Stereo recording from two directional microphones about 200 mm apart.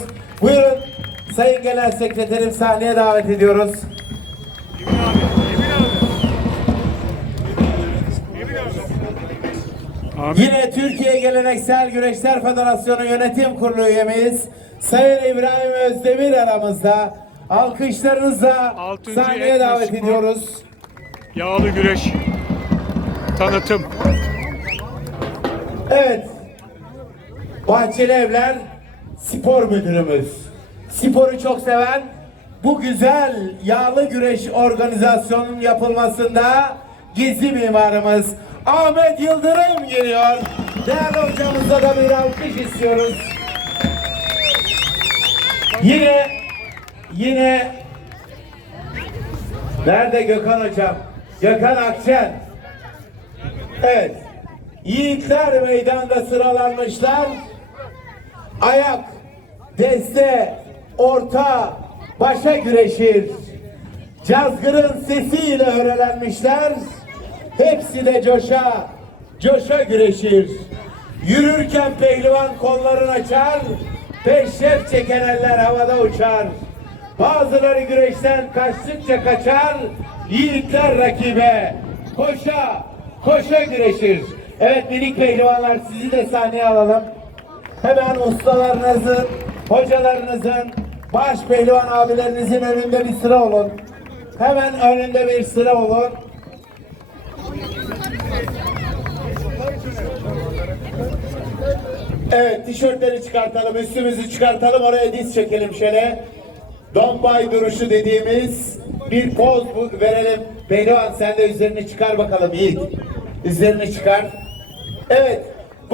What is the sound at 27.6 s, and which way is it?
A man's voice, 20° left (ahead or behind).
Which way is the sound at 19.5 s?
60° right (ahead or behind).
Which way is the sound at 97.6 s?
55° right (ahead or behind).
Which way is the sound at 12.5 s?
90° right.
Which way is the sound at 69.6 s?
30° left (ahead or behind).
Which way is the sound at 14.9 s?
75° right (ahead or behind).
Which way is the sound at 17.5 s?
90° right.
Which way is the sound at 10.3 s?
90° right.